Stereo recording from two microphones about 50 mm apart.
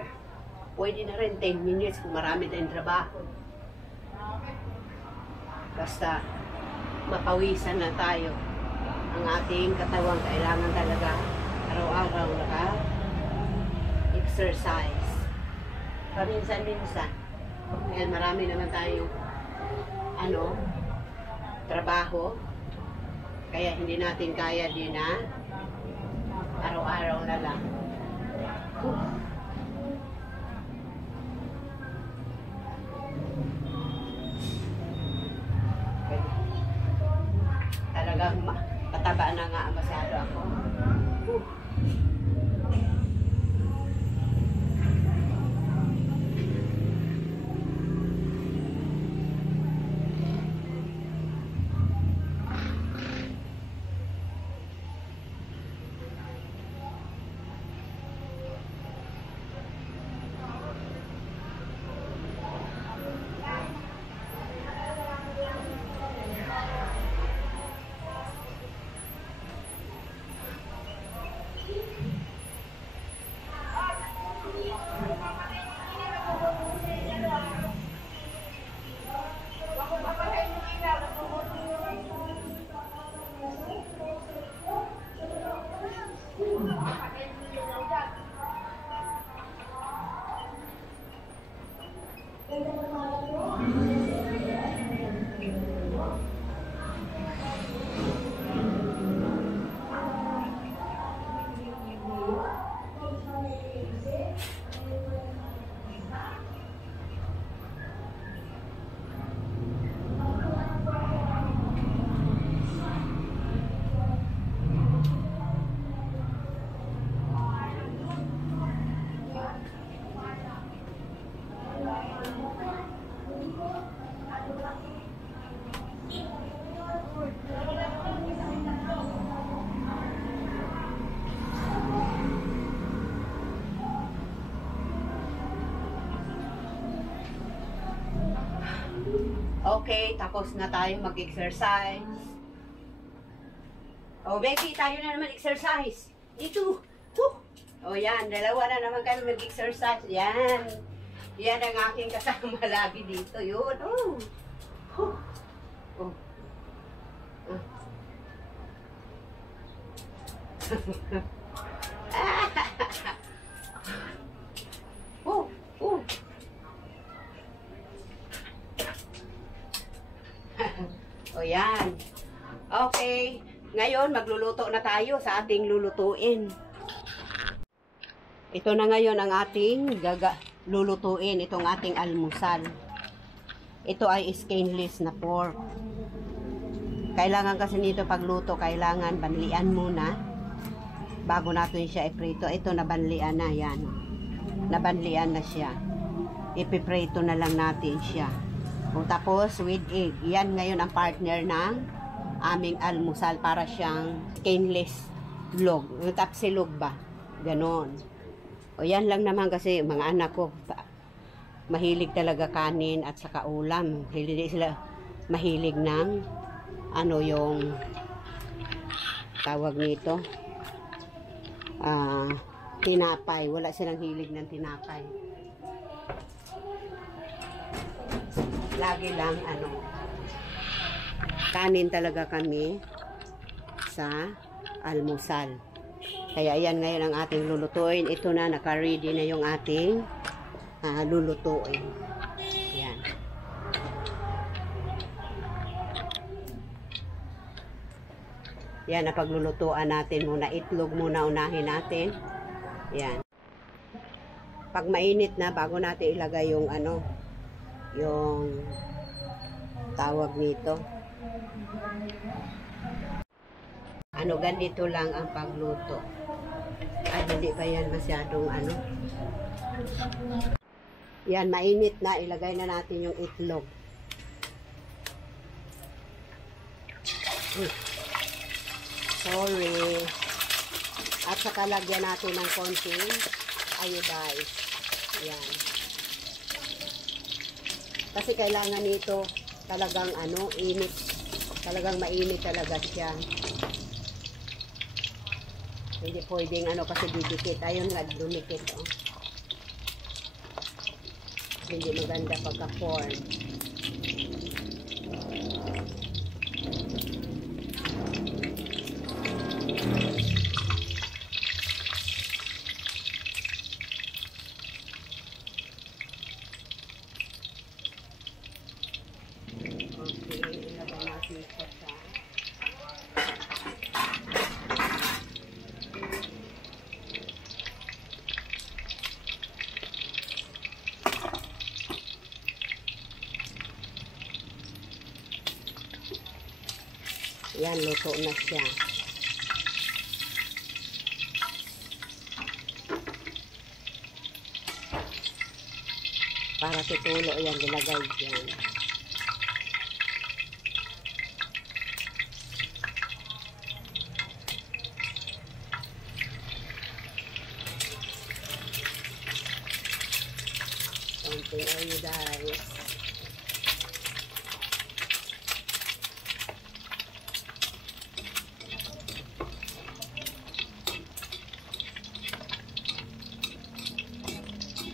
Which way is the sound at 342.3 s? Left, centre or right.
Centre.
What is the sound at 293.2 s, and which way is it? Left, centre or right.
Water tap, centre.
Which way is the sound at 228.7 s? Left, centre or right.
Right.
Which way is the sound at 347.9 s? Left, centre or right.
Centre.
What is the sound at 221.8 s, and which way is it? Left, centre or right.
A woman's voice, left.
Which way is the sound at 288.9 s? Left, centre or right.
Centre.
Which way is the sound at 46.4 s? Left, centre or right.
Centre.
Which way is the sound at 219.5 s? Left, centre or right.
Centre.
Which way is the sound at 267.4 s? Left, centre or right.
Right.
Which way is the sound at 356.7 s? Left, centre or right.
Centre.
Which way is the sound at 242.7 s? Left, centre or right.
Right.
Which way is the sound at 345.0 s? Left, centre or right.
Centre.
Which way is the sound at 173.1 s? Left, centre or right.
Centre.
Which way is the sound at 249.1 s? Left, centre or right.
Right.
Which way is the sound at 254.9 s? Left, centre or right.
Right.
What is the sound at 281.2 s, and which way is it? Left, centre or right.
Speech, centre.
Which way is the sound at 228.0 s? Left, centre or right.
Right.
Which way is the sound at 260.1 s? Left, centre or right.
Right.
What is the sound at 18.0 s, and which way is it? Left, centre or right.
Speech, centre.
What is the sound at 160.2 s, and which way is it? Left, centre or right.
Vehicle, centre.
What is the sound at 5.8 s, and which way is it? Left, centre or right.
Vehicle, centre.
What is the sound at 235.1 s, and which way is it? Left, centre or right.
A woman's voice, right.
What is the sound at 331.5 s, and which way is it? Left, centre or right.
Water, centre.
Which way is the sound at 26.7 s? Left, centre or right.
Centre.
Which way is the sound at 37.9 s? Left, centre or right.
Centre.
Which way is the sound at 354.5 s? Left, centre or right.
Centre.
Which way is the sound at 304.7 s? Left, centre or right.
Centre.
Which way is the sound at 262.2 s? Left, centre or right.
Centre.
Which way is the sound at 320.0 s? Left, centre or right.
Centre.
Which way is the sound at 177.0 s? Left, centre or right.
Right.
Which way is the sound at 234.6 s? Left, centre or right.
Right.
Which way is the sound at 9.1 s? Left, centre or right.
Centre.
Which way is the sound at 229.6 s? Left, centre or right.
Right.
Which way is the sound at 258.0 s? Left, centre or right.
Right.